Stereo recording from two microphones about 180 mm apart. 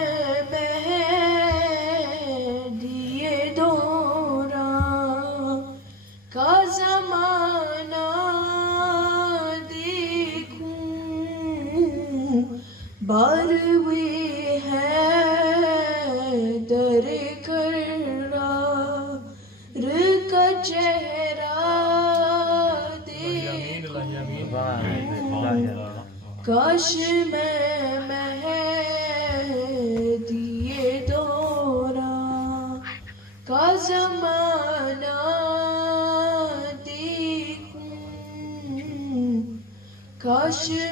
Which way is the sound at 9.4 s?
55° right (ahead or behind).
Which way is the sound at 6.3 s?
55° right (ahead or behind).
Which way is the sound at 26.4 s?
55° right (ahead or behind).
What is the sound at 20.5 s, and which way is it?
Singing, 60° right (ahead or behind).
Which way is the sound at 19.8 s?
60° right (ahead or behind).